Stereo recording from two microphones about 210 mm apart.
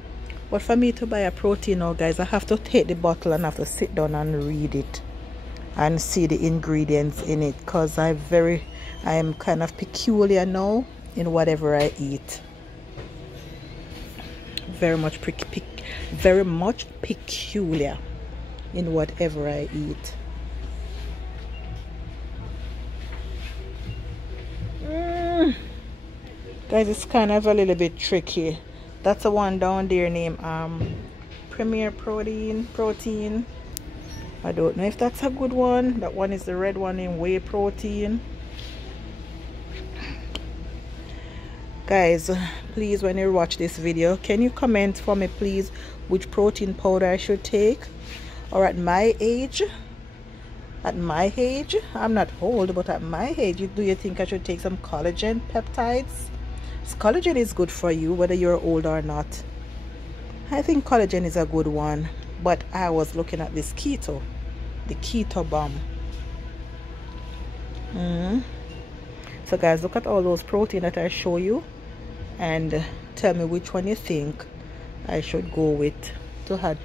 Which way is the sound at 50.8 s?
5° left (ahead or behind).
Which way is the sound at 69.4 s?
10° right (ahead or behind).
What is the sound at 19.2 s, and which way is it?
Speech, 15° right (ahead or behind).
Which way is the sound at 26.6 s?
5° right (ahead or behind).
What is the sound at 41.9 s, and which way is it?
Speech, centre (ahead or behind).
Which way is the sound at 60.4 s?
Centre (ahead or behind).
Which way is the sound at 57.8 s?
5° right (ahead or behind).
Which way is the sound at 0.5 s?
Centre (ahead or behind).